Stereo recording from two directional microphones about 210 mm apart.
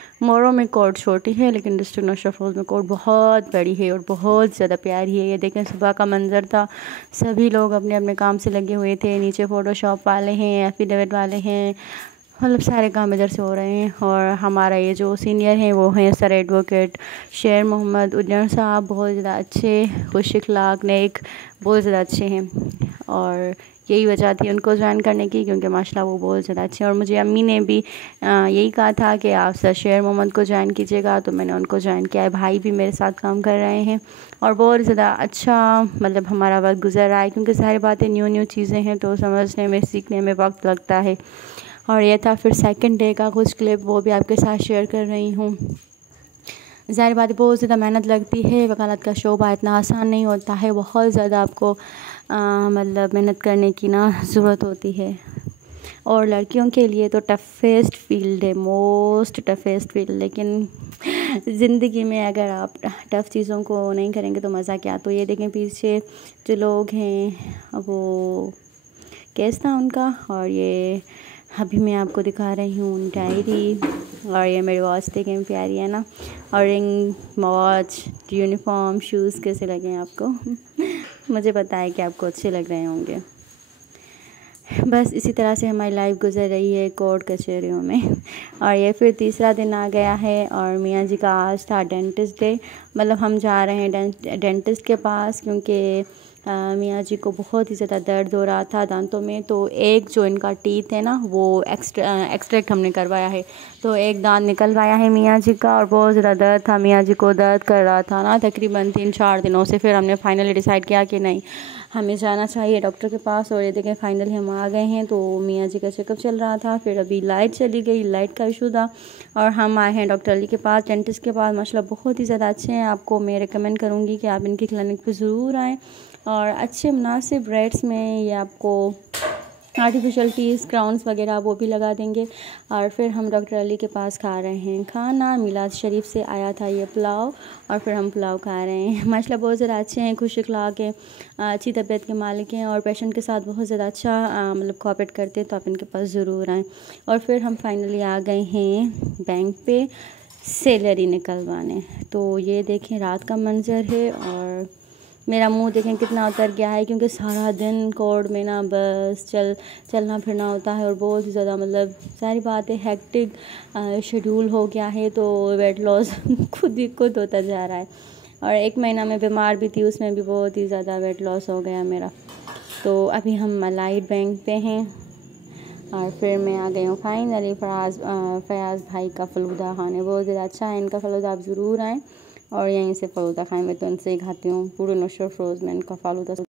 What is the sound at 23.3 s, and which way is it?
Speech, 45° right (ahead or behind).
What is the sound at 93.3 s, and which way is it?
Speech, 35° right (ahead or behind).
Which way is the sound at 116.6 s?
30° right (ahead or behind).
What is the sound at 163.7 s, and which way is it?
A woman's voice, 25° right (ahead or behind).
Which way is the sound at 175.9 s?
20° right (ahead or behind).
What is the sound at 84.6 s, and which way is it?
A woman's voice, 40° right (ahead or behind).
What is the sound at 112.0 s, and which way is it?
A woman's voice, 25° right (ahead or behind).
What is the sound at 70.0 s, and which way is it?
A woman's voice, 35° right (ahead or behind).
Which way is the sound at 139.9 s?
35° right (ahead or behind).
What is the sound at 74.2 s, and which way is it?
A woman's voice, 40° right (ahead or behind).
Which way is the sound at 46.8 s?
45° right (ahead or behind).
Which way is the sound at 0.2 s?
35° right (ahead or behind).